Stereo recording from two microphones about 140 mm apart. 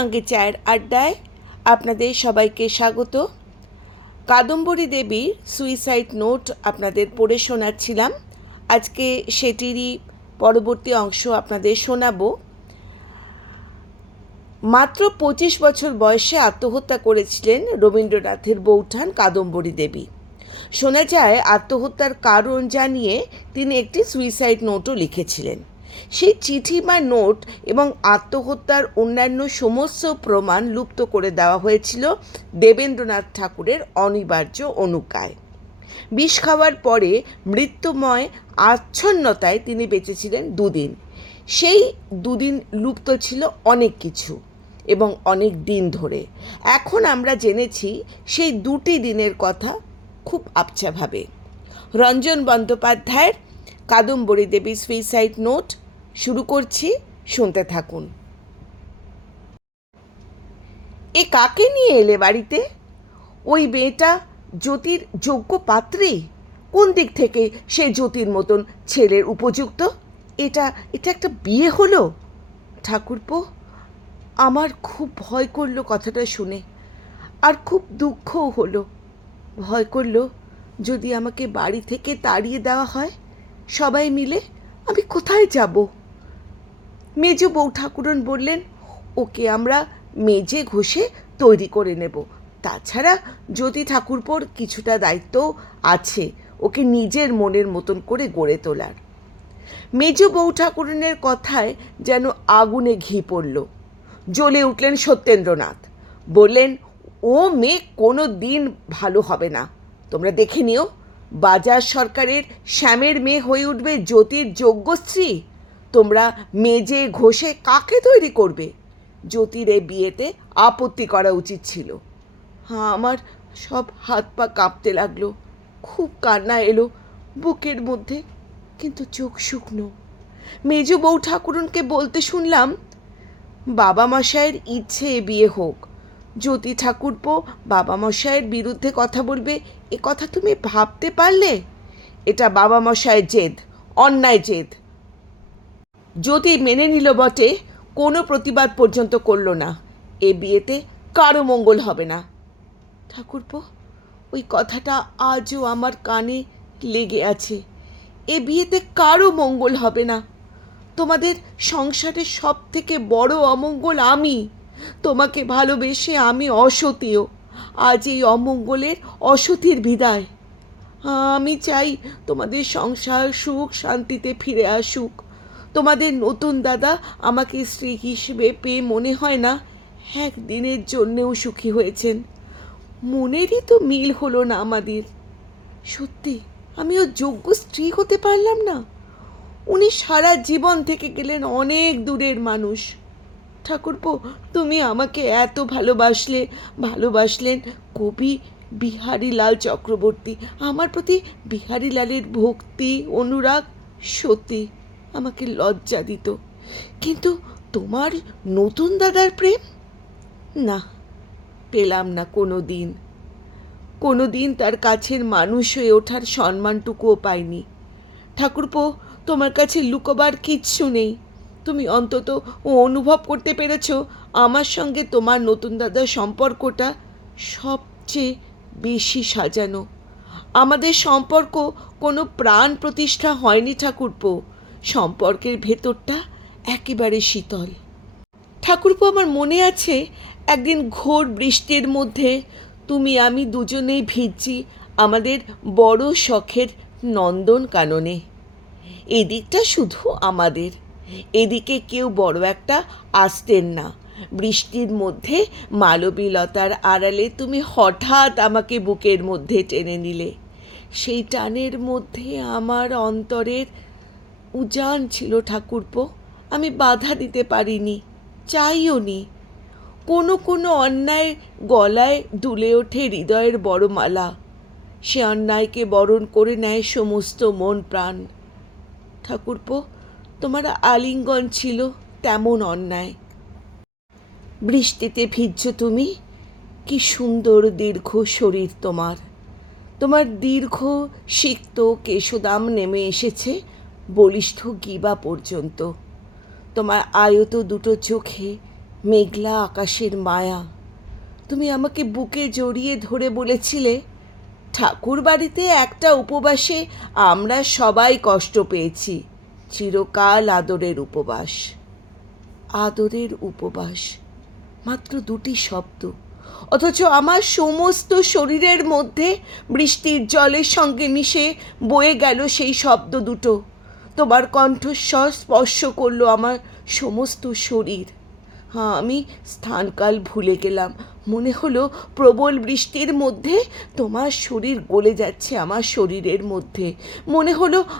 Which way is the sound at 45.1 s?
35° left (ahead or behind).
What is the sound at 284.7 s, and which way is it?
A woman's voice, 35° left (ahead or behind).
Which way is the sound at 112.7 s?
30° left (ahead or behind).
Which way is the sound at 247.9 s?
40° left (ahead or behind).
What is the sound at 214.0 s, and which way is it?
Speech, 35° left (ahead or behind).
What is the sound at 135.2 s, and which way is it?
A woman's voice, 35° left (ahead or behind).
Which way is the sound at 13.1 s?
40° left (ahead or behind).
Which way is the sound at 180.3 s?
35° left (ahead or behind).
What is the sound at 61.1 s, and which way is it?
A woman's voice, 40° left (ahead or behind).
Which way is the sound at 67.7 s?
30° left (ahead or behind).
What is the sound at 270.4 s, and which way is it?
A woman's voice, 35° left (ahead or behind).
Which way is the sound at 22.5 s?
35° left (ahead or behind).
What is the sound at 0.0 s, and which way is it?
Speech, 40° left (ahead or behind).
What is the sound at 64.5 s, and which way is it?
A woman's voice, 25° left (ahead or behind).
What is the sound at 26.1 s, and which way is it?
A woman's voice, 30° left (ahead or behind).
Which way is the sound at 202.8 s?
40° left (ahead or behind).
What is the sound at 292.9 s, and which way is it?
Speech, 35° left (ahead or behind).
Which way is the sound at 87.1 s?
25° left (ahead or behind).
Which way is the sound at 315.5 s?
35° left (ahead or behind).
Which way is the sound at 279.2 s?
40° left (ahead or behind).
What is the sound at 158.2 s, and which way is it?
A woman's voice, 40° left (ahead or behind).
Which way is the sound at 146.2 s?
35° left (ahead or behind).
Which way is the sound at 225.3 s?
35° left (ahead or behind).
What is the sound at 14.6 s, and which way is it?
Speech, 35° left (ahead or behind).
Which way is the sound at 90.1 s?
35° left (ahead or behind).